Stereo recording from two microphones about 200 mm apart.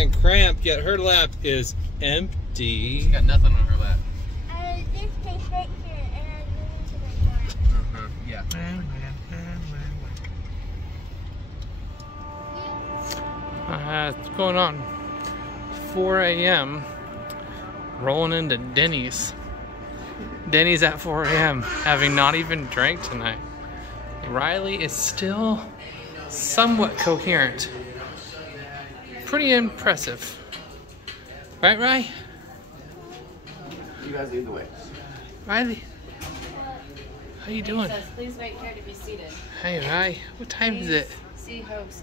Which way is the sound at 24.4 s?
5° right (ahead or behind).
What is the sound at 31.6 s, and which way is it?
Speech, 25° right (ahead or behind).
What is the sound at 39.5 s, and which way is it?
Speech, 20° right (ahead or behind).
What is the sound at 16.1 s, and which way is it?
Speech, 15° right (ahead or behind).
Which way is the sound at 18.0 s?
10° right (ahead or behind).